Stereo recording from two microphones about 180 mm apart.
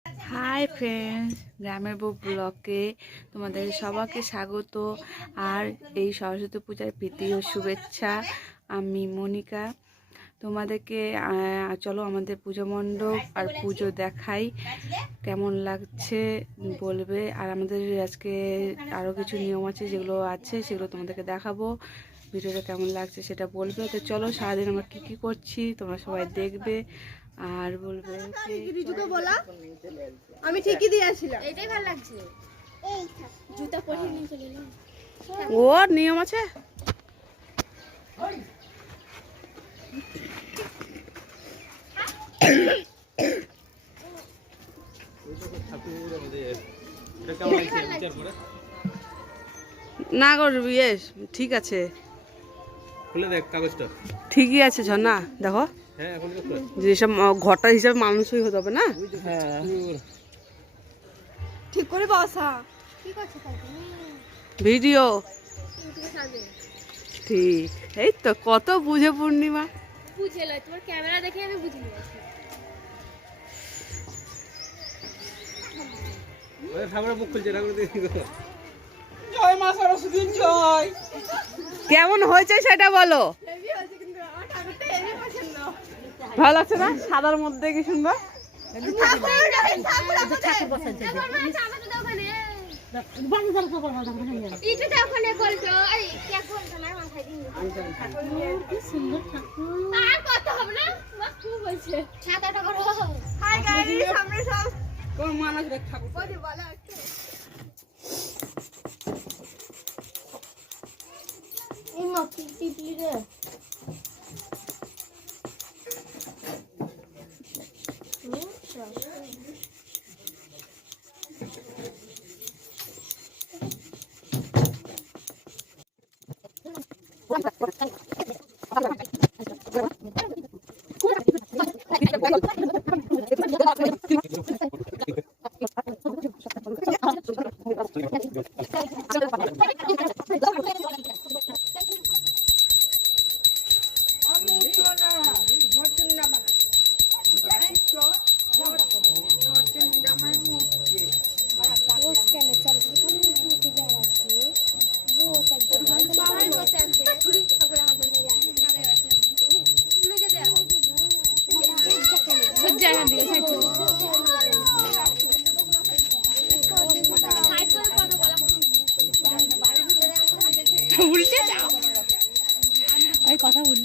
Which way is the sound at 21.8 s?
10° right (ahead or behind).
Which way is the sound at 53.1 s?
60° right (ahead or behind).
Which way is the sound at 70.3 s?
55° right (ahead or behind).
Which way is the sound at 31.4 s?
70° right (ahead or behind).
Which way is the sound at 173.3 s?
45° right (ahead or behind).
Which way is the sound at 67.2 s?
5° left (ahead or behind).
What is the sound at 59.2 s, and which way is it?
Speech, 65° right (ahead or behind).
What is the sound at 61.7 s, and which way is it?
Speech, 30° right (ahead or behind).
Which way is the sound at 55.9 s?
60° right (ahead or behind).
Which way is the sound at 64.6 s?
Centre (ahead or behind).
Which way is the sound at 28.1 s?
75° left (ahead or behind).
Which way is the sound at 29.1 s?
50° left (ahead or behind).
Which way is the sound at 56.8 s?
5° right (ahead or behind).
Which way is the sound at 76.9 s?
75° right (ahead or behind).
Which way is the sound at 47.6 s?
55° right (ahead or behind).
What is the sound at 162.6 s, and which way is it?
Music, 55° right (ahead or behind).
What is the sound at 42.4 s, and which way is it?
Cough, 45° left (ahead or behind).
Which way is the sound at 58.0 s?
10° left (ahead or behind).